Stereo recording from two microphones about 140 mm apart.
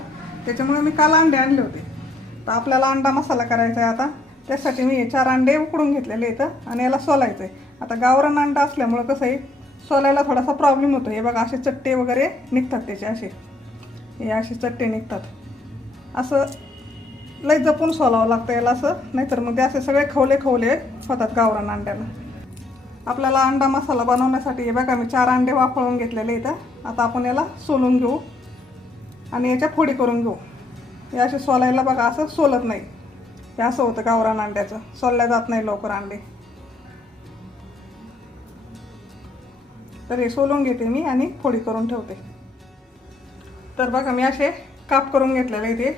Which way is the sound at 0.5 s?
40° left (ahead or behind).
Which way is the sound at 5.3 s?
Centre (ahead or behind).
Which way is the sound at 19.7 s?
Centre (ahead or behind).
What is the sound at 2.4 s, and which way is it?
A woman's voice, 40° left (ahead or behind).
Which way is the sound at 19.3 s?
20° right (ahead or behind).